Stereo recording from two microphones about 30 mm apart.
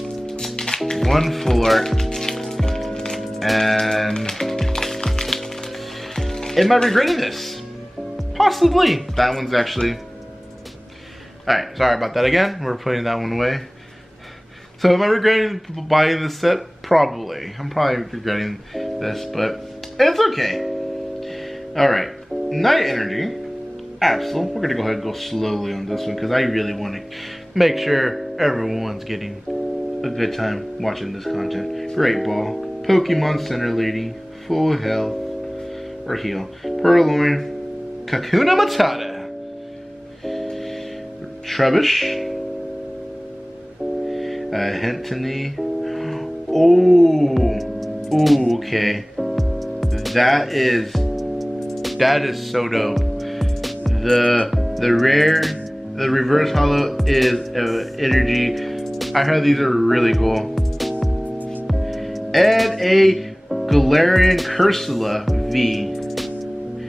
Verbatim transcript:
one full art, and am I regretting this? Possibly. That one's actually, alright, sorry about that again. We're putting that one away. So am I regretting buying this set? Probably. I'm probably regretting this, but it's okay. Alright, Night Energy. Absol. We're gonna go ahead and go slowly on this one because I really want to make sure everyone's getting a good time watching this content. Great Ball, Pokemon Center Lady, Full Health, or Heal, Purloin, Kakuna Matata, Trubbish, uh, Hentony. Oh, oh, okay. That is, that is so dope. The the rare, the reverse holo is uh, energy. I heard these are really cool. And a Galarian Cursula V.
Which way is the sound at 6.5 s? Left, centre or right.
Centre.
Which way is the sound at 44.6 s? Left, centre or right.
Centre.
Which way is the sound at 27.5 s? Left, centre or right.
Centre.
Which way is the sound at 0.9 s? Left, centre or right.
Centre.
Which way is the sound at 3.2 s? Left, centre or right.
Centre.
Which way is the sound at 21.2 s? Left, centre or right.
Centre.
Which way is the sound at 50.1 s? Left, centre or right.
Centre.